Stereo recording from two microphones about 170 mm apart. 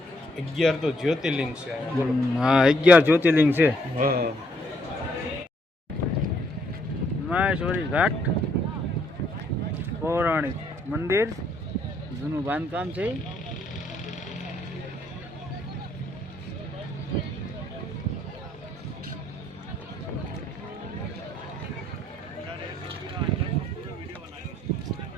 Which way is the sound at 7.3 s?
5° right (ahead or behind).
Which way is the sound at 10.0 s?
15° right (ahead or behind).